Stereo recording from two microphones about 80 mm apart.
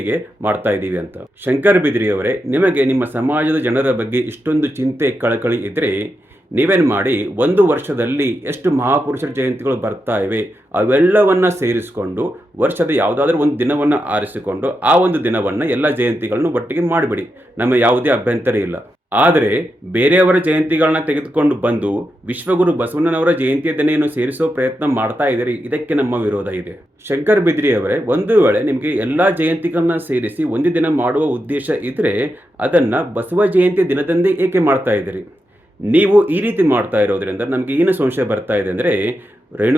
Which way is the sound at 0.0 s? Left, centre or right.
Right.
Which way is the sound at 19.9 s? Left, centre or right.
Right.